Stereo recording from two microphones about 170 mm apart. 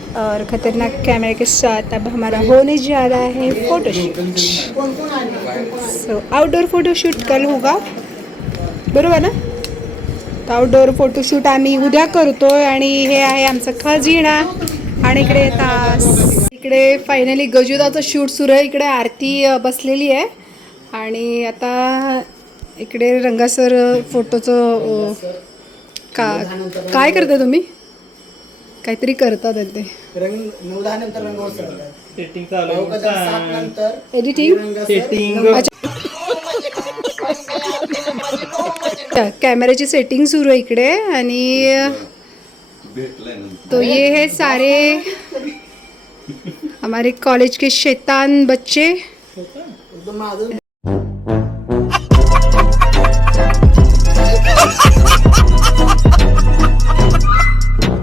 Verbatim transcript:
और खतरनाक कैमरे के साथ अब हमारा होने जा रहा है फोटोशूट। सो आउटडोर फोटोशूट कल होगा, बरोबर ना? तर आउटडोर फोटोशूट आम्ही उद्या करतोय आणि हे आहे आमचं खजिना। आणि इकडे तास इकडे फायनली गजुदाचं शूट सुरू आहे। इकडे आरती बसलेली आहे आणि आता इकडे रंगासर फोटोचं का काय करता तुम्ही? काहीतरी करतात ते रंग नऊ दहा नंतर रंग वरतात सेटिंग चालू आहे सात नंतर एडिटिंग सेटिंग कॅमेराची सेटिंग सुरू आहे इकडे आणि तो ये है सारे हमारे कॉलेज के शैतान बच्चे।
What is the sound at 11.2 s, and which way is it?
Speech, 20° right (ahead or behind).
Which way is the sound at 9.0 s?
10° right (ahead or behind).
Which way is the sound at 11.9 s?
5° right (ahead or behind).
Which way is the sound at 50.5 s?
Centre (ahead or behind).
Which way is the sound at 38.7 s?
Centre (ahead or behind).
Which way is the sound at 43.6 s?
Centre (ahead or behind).